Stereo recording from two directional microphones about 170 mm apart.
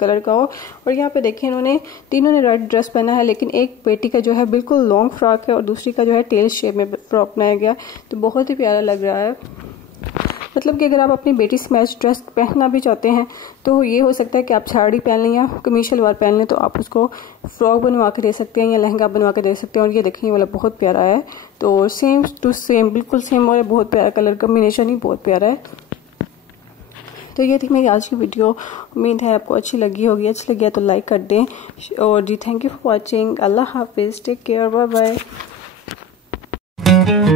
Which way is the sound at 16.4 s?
25° left (ahead or behind).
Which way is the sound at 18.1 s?
50° left (ahead or behind).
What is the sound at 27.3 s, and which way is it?
Speech, 50° left (ahead or behind).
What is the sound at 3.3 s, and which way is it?
A woman's voice, 55° left (ahead or behind).